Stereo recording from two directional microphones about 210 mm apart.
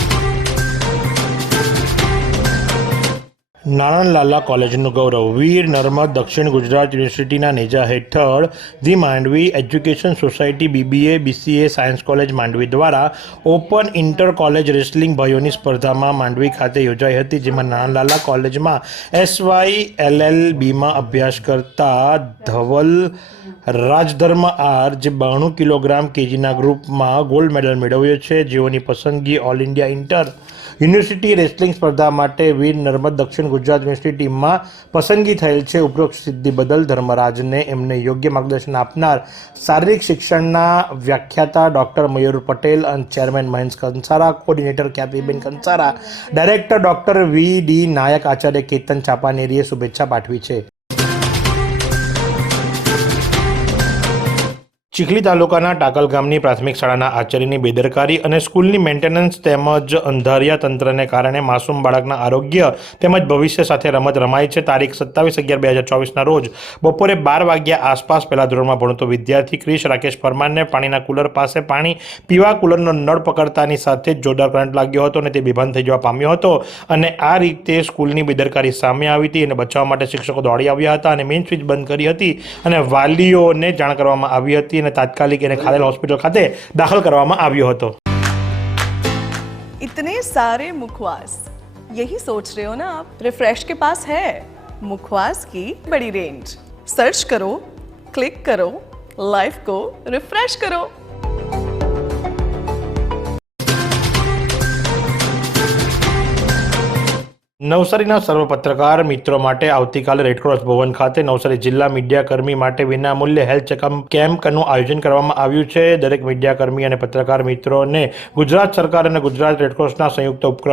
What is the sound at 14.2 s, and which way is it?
Speech, 30° right (ahead or behind).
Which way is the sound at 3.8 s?
35° right (ahead or behind).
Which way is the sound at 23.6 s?
30° right (ahead or behind).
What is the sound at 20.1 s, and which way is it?
Mantra, 30° right (ahead or behind).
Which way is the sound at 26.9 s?
30° right (ahead or behind).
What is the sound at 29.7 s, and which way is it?
Speech, 25° right (ahead or behind).